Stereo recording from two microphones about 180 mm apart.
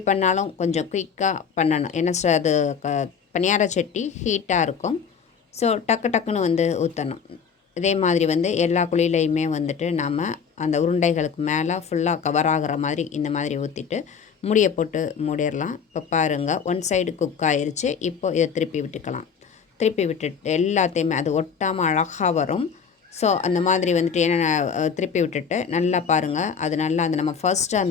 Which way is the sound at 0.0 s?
40° left (ahead or behind).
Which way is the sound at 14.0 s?
40° left (ahead or behind).